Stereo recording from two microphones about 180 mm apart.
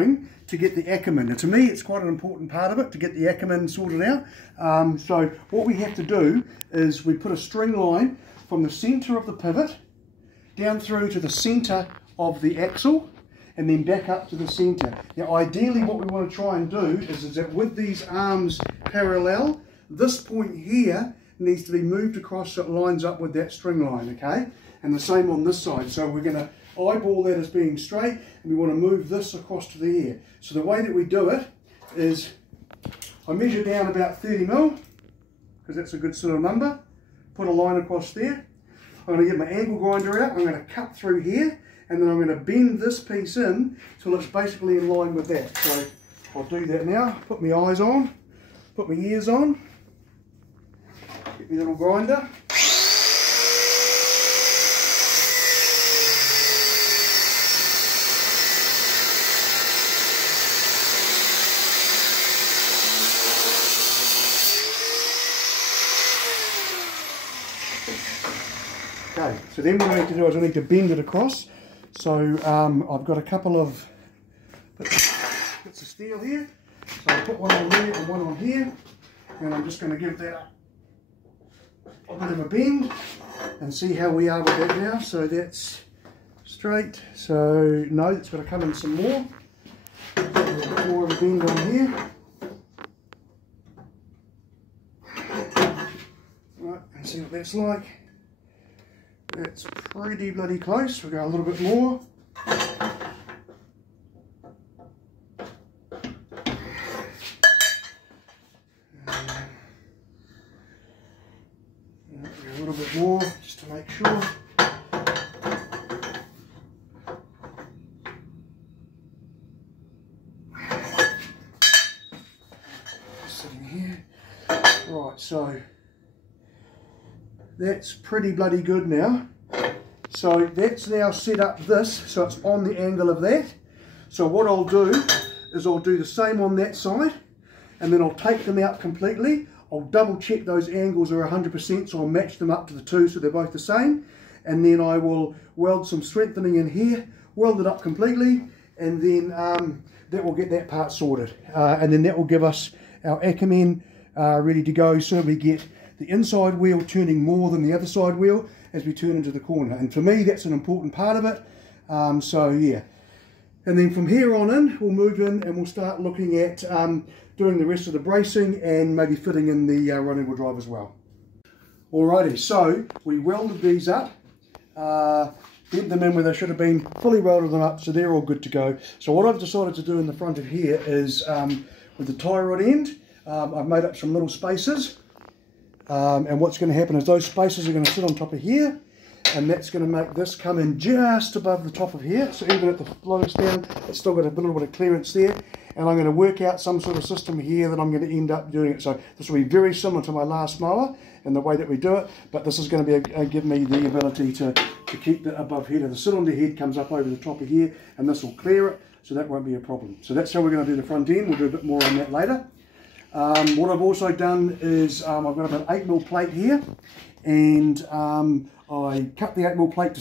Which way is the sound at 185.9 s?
10° right (ahead or behind).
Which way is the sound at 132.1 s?
20° right (ahead or behind).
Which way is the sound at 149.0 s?
15° right (ahead or behind).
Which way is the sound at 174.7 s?
20° right (ahead or behind).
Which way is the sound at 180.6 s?
Centre (ahead or behind).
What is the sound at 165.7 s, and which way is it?
Speech, 35° right (ahead or behind).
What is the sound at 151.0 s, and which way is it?
Speech, 35° right (ahead or behind).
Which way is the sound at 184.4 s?
Centre (ahead or behind).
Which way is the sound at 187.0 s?
35° right (ahead or behind).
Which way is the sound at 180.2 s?
20° right (ahead or behind).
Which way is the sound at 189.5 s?
15° right (ahead or behind).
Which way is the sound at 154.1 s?
35° right (ahead or behind).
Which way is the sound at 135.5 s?
15° right (ahead or behind).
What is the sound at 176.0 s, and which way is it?
Speech, 15° right (ahead or behind).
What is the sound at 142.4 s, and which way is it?
Speech, 20° right (ahead or behind).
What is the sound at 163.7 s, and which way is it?
Speech, 90° right.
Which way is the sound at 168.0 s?
85° right.